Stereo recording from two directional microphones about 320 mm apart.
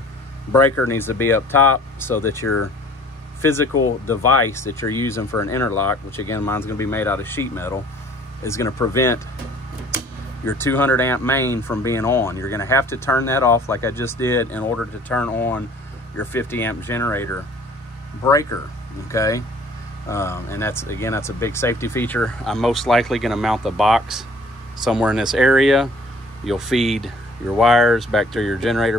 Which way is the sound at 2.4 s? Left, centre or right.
Left.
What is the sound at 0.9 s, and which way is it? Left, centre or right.
Speech, centre.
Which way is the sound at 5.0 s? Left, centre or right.
Centre.